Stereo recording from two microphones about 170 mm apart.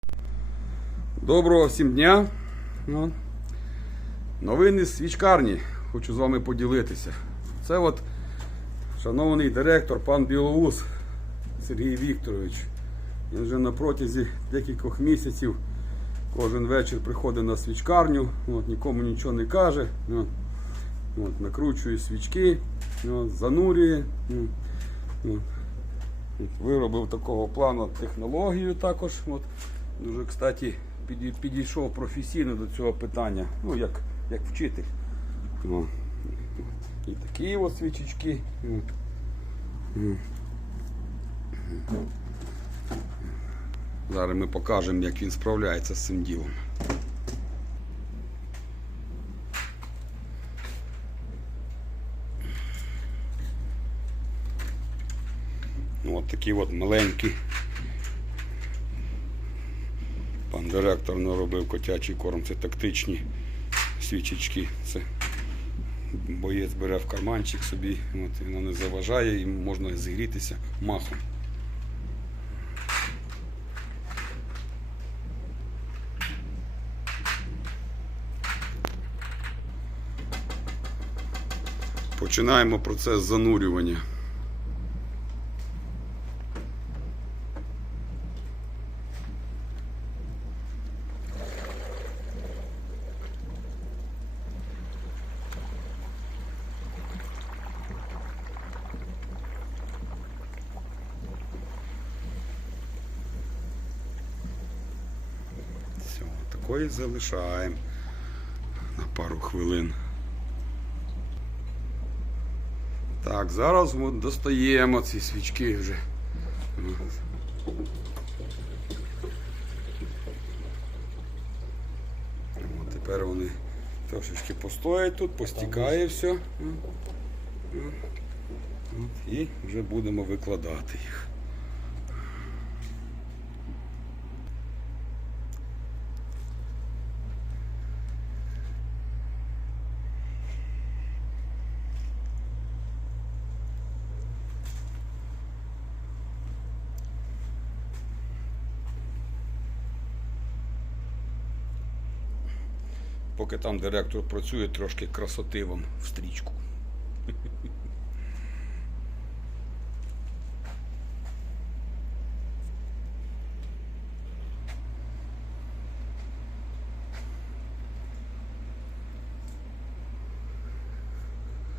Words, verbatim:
Доброго всім дня. Ну, новини з свічкарні хочу з вами поділитися. Це от шановний директор пан Білоус Сергій Вікторович. Він вже на протязі декількох місяців кожен вечір приходить на свічкарню, от, нікому нічого не каже, от, от, накручує свічки, от, занурює. От, от, виробив такого плану технологію також. От, дуже, кстати, підійшов професійно до цього питання, ну, як, як вчитель. О, і такі ось свічечки. Зараз ми покажемо, як він справляється з цим ділом. Ось такі от маленькі. Пан директор наробив котячий корм, це тактичні свічечки. Це боєць бере в карманчик собі, от, воно не заважає і можна зігрітися махом. Починаємо процес занурювання. Все, такої залишаємо на пару хвилин. Так, зараз ми достаємо ці свічки вже. От тепер вони трошечки постоять тут, постікає все. От, і вже будемо викладати їх. Поки там директор працює, трошки красоти вам в стрічку.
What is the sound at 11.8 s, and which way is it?
A man's voice, 15° left (ahead or behind).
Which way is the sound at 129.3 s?
5° left (ahead or behind).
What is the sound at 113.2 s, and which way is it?
Speech, 5° right (ahead or behind).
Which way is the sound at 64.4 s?
5° left (ahead or behind).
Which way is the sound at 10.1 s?
30° left (ahead or behind).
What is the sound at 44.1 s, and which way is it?
Speech, 5° left (ahead or behind).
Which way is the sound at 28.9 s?
25° left (ahead or behind).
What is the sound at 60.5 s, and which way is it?
Speech, centre (ahead or behind).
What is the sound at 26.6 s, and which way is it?
Speech, 25° left (ahead or behind).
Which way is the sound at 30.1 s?
5° left (ahead or behind).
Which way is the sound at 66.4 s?
Centre (ahead or behind).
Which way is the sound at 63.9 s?
5° left (ahead or behind).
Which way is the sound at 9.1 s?
20° left (ahead or behind).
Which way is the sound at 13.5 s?
20° left (ahead or behind).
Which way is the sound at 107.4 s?
5° left (ahead or behind).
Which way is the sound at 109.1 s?
5° left (ahead or behind).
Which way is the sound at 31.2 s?
20° left (ahead or behind).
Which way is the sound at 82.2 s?
Centre (ahead or behind).